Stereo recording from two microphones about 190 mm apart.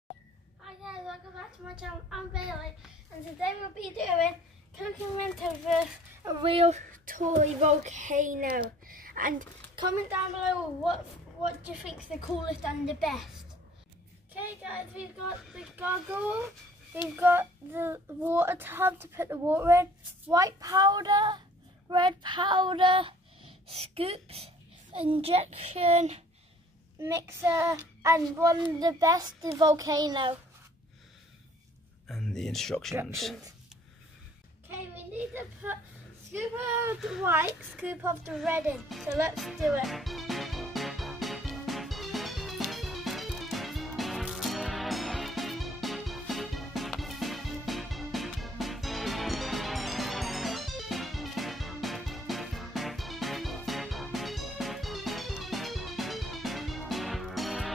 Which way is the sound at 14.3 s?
10° right (ahead or behind).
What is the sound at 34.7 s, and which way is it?
A child's voice, 10° right (ahead or behind).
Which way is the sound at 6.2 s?
30° right (ahead or behind).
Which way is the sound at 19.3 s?
10° right (ahead or behind).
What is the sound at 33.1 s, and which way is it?
Speech, centre (ahead or behind).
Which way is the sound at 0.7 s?
5° right (ahead or behind).